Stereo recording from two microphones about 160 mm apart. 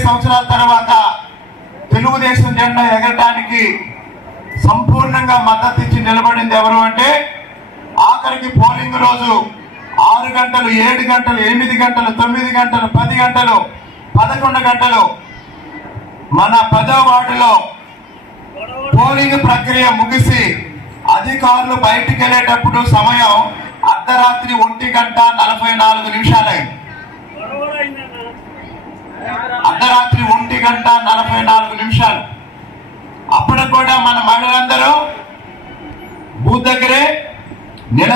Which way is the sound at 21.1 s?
20° left (ahead or behind).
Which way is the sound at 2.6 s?
25° left (ahead or behind).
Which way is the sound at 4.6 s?
25° left (ahead or behind).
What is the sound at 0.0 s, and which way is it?
A man's voice, 30° left (ahead or behind).